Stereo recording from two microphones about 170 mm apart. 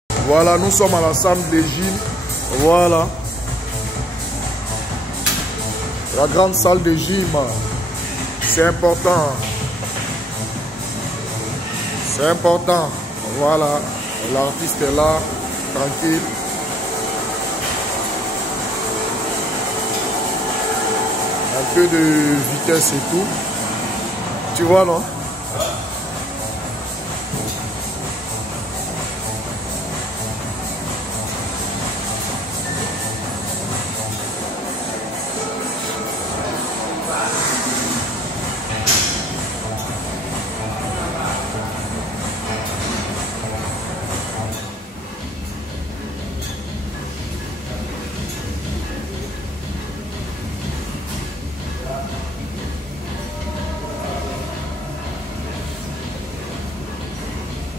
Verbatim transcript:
Voilà, nous sommes à l'ensemble de Gilles. Voilà. La grande salle de gym. C'est important. C'est important. Voilà. L'artiste est là. Tranquille. Un peu de vitesse et tout. Tu vois, non?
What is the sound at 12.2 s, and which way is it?
Speech, 5° left (ahead or behind).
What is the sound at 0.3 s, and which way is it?
Speech, 10° left (ahead or behind).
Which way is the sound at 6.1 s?
25° left (ahead or behind).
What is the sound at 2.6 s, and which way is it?
Speech, 10° left (ahead or behind).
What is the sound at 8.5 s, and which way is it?
Speech, 10° left (ahead or behind).